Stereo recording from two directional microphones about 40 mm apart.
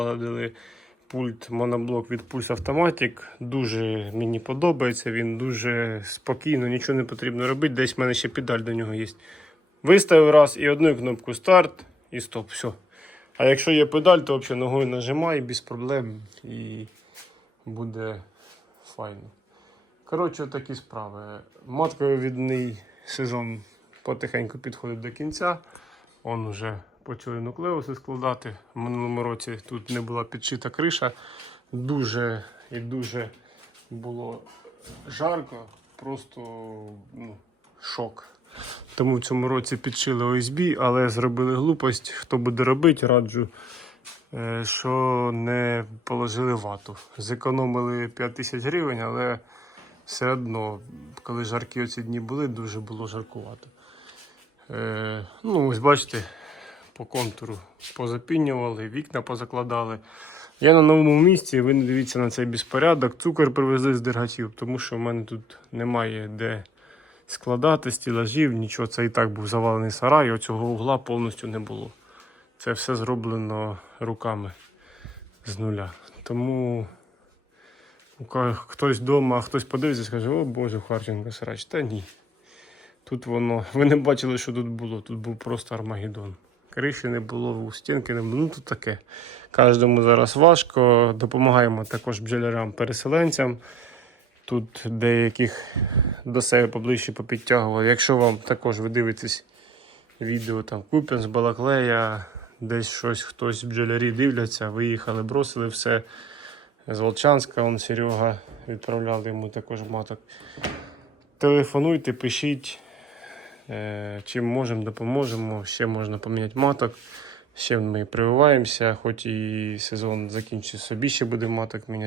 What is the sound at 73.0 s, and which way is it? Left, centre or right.
Speech, right.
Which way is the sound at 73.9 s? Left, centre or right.
Right.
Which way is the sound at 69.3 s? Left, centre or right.
Right.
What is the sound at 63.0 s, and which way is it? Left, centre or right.
Speech, right.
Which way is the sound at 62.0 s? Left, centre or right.
Centre.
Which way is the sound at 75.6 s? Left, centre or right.
Centre.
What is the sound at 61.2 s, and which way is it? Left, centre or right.
Speech, left.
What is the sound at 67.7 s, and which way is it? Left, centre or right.
Speech, right.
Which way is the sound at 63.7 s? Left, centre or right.
Right.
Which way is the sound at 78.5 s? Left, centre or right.
Right.